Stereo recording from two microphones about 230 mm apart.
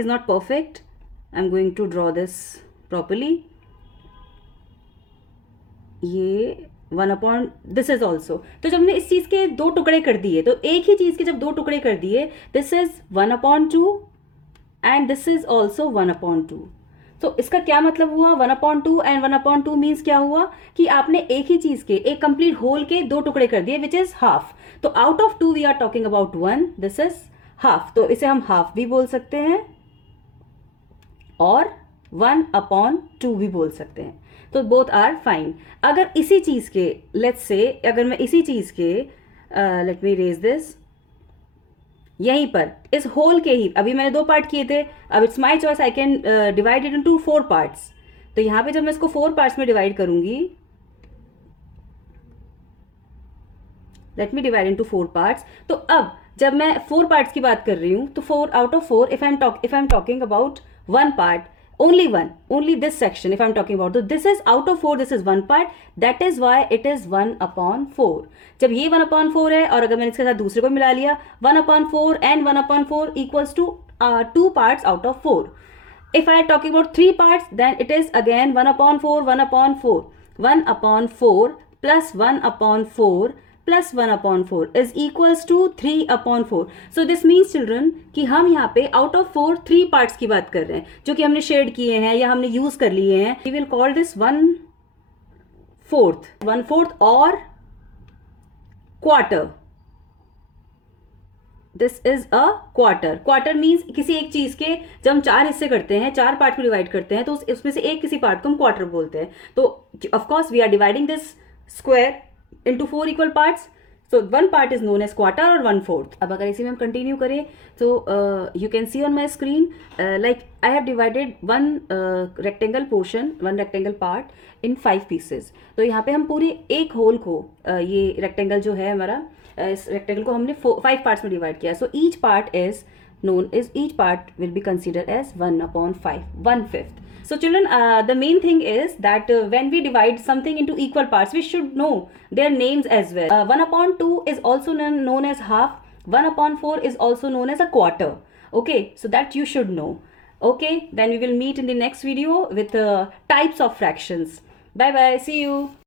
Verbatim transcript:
is not perfect. I'm going to draw this properly. ये one upon this is also, तो जब हमने इस चीज के दो टुकड़े कर दिए, तो एक ही चीज के जब दो टुकड़े कर दिए, this is one upon two and this is also one upon two. तो इसका क्या मतलब हुआ, one upon two and one upon two means क्या हुआ कि आपने एक ही चीज के, एक कंप्लीट होल के दो टुकड़े कर दिए, विच इज हाफ. तो out of to we are talking about one, this is half. तो इसे हम हाफ भी बोल सकते हैं और वन अपॉन टू भी बोल सकते हैं. तो बोथ आर फाइन. अगर इसी चीज के, लेट्स से अगर मैं इसी चीज के, लेट मी रेज दिस, यहीं पर इस होल के ही, अभी मैंने दो पार्ट किए थे, अब it's my choice, I can divide it into four parts. तो यहां पे जब मैं इसको फोर पार्ट्स में डिवाइड करूंगी, let me divide into four parts. तो अब जब मैं फोर पार्ट्स की बात कर रही हूं, तो four out of four, if I am talk if I am talking about one part, only one, only this section if I'm talking about, so this is out of four, this is one part, that is why it is one upon four. जब ये one upon four है और अगर मैंने इसके साथ दूसरे को मिला लिया, one upon four and one upon four equals to uh, two parts out of four. If I am talking about three parts, then it is again one upon four, one upon four, one upon four plus one upon four plus one upon four is equals to three upon four. So this means children कि हम यहाँ पे out of four three parts की बात कर रहे हैं, जो कि हमने शेड किए हैं या हमने यूज कर लिए हैं. We will call this one fourth, one fourth or quarter. This is a quarter. Quarter means किसी एक चीज के जब हम चार हिस्से करते हैं, चार पार्ट में डिवाइड करते हैं, तो उसमें से एक किसी पार्ट को हम क्वार्टर बोलते हैं. तो of course we are dividing this square into four equal parts, so one part is known as quarter or one fourth. अब अगर इसी में हम कंटिन्यू करें, तो you can see on my screen uh, like I have divided one uh, rectangle portion, one rectangle part in five pieces. तो यहाँ पे हम पूरे एक होल को, uh, ये rectangle जो है हमारा, uh, इस rectangle को हमने five parts में divide किया. So each part is known as, each part will be considered as one upon five, one fifth. So children, uh, the main thing is that uh, when we divide something into equal parts, we should know their names as well. Uh, one upon two is also known, known as half. one upon four is also known as a quarter. Okay, so that you should know. Okay, then we will meet in the next video with uh, types of fractions. Bye bye, see you.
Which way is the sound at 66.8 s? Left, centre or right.
Left.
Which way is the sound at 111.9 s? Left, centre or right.
Left.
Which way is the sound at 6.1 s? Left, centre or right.
Left.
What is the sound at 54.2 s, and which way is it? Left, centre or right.
A woman's voice, left.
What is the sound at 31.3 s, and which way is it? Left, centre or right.
A woman's voice, left.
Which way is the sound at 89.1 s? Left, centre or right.
Left.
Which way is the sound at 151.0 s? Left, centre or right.
Left.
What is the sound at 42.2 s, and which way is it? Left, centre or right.
Speech, left.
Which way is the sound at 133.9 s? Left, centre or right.
Left.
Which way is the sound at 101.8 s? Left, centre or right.
Left.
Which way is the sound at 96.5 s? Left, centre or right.
Left.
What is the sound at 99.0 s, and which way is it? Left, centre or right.
Speech, left.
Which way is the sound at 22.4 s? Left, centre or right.
Left.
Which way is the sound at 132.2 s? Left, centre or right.
Left.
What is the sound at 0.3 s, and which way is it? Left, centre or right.
Speech, left.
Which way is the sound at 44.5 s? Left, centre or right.
Left.